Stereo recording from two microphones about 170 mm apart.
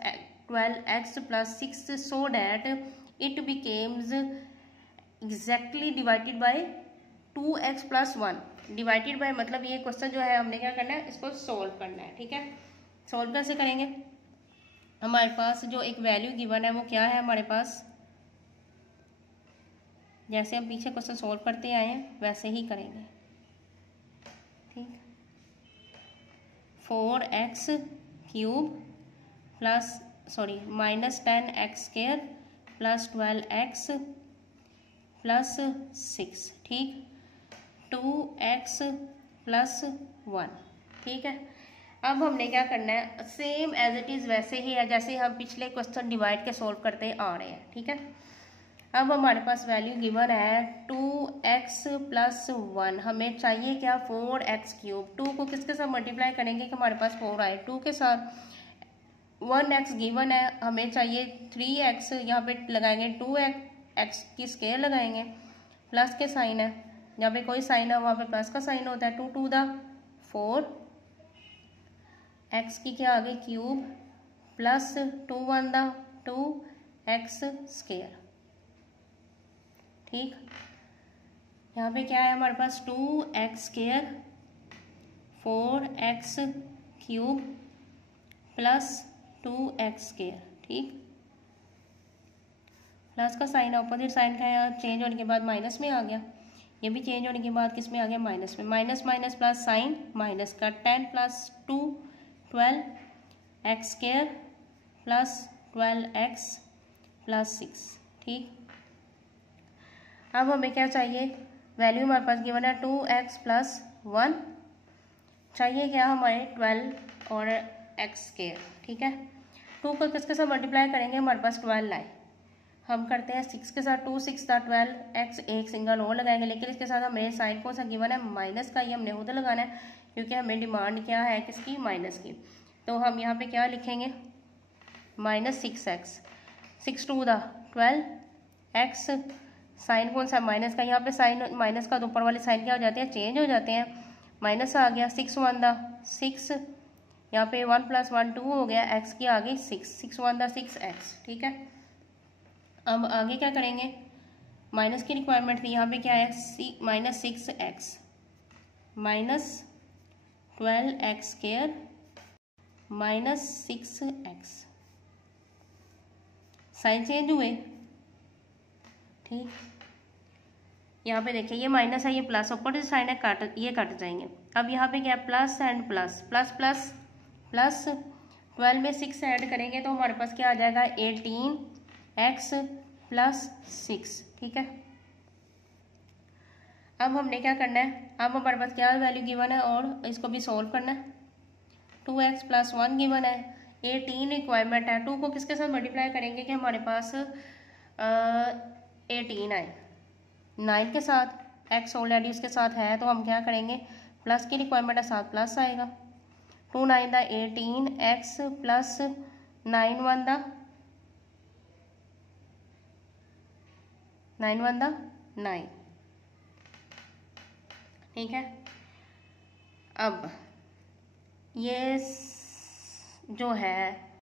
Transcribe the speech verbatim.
twelve x plus six so that it becomes exactly divided by to x plus one. Divided by मतलब ये question जो है हमने क्या करना है, इसको सोल्व करना है. ठीक है, सोल्व कैसे करेंगे. हमारे पास जो एक वैल्यू गिवन है वो क्या है हमारे पास, जैसे हम पीछे क्वेश्चन सोल्व करते आए हैं वैसे ही करेंगे. ठीक, four x cube plus sorry minus ten x square plus twelve x plus six. ठीक, टू एक्स प्लस वन. ठीक है, अब हमने क्या करना है, सेम एज इट इज़ वैसे ही है जैसे हम पिछले क्वेश्चन डिवाइड के सोल्व करते आ रहे हैं. ठीक है, अब हमारे पास वैल्यू गिवन है टू एक्स प्लस वन. हमें चाहिए क्या, फोर एक्स क्यूब. टू को किसके साथ मल्टीप्लाई करेंगे कि हमारे पास फोर आए, टू के साथ. वन एक्स गिवन है, हमें चाहिए थ्री एक्स. यहाँ पे लगाएंगे टू एक्स एक्स की स्केयर लगाएंगे, प्लस के साइन है, जहाँ पे कोई साइन है वहाँ पे प्लस का साइन होता है. To to the four, x की क्या आ गई cube, plus two one the two x square. ठीक, यहाँ पे क्या है हमारे पास to x square four x cube plus two x square. ठीक, प्लस का साइन अपोजिट साइन का यहाँ चेंज होने के बाद माइनस में आ गया, ये भी चेंज होने के बाद किस में आ गया, माइनस में. Minus minus plus sign minus का. Ten plus two twelve x square plus twelve x plus six. ठीक, अब हमें क्या चाहिए, वैल्यू हमारे पास गिवन है टू एक्स प्लस वन, चाहिए क्या हमारे ट्वेल्व और एक्स स्क्वायर. ठीक है, टू को किसके साथ मल्टीप्लाई करेंगे, हमारे पास ट्वेल्व आए, हम करते हैं सिक्स के साथ. टू सिक्स था ट्वेल्व, एक्स एक सिंगल और लगाएंगे, लेकिन इसके साथ हमें साइन कौन सा गिवन है, माइनस का. ये हमने उधर लगाना है क्योंकि हमें डिमांड क्या है किसकी, माइनस की. तो हम यहाँ पे क्या लिखेंगे, minus six x. Six to the twelve x, sign कौन सा, माइनस का. यहाँ पे साइन माइनस का ऊपर वाले साइन क्या हो जाते हैं, चेंज हो जाते हैं, माइनस आ गया. सिक्स वन द सिक्स, यहाँ पे वन प्लस वन टू हो गया, एक्स की आ गई six. Six one the six x. ठीक है, अब आगे क्या करेंगे, माइनस की रिक्वायरमेंट थी, यहाँ पे क्या है सी minus six x minus twelve x square minus six x. Sign change हुए. ठीक, यहाँ पे देखिए ये माइनस है, ये प्लस, ऊपर जो साइन है काट, ये कट जाएंगे. अब यहाँ पे क्या है, plus and plus, plus plus plus twelve में सिक्स ऐड करेंगे तो हमारे पास क्या आ जाएगा, एटीन एक्स प्लस सिक्स. ठीक है, अब हमने क्या करना है, अब हमारे पास क्या वैल्यू गिवन है और इसको भी सोल्व करना है. To x plus one given है, एटीन रिक्वायरमेंट है. टू को किसके साथ मल्टीप्लाई करेंगे कि हमारे पास एटीन आए, नाइन के साथ, एक्स ऑलरेडी उसके साथ है तो हम क्या करेंगे, प्लस की रिक्वायरमेंट है, साथ प्लस आएगा. To nine the eighteen x plus nine one the nine one the nine. ठीक है, अब ये जो है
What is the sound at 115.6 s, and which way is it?
A woman's voice, 15° left (ahead or behind).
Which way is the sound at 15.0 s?
30° left (ahead or behind).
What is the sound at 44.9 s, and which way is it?
A woman's voice, centre (ahead or behind).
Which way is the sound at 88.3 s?
40° left (ahead or behind).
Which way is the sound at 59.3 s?
25° left (ahead or behind).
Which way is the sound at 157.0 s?
40° left (ahead or behind).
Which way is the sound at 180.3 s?
15° left (ahead or behind).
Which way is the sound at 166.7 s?
30° left (ahead or behind).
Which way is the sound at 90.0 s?
40° left (ahead or behind).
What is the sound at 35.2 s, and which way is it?
A woman's voice, 35° left (ahead or behind).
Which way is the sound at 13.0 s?
15° left (ahead or behind).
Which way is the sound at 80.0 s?
15° left (ahead or behind).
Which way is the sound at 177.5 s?
25° left (ahead or behind).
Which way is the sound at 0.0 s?
15° left (ahead or behind).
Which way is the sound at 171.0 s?
Centre (ahead or behind).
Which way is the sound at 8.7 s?
Centre (ahead or behind).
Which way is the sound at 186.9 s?
5° left (ahead or behind).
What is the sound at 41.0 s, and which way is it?
A woman's voice, 10° left (ahead or behind).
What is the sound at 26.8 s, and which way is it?
A woman's voice, 45° left (ahead or behind).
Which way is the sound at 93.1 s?
35° left (ahead or behind).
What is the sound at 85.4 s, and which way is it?
A woman's voice, 40° left (ahead or behind).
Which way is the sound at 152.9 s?
25° left (ahead or behind).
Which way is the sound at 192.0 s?
30° left (ahead or behind).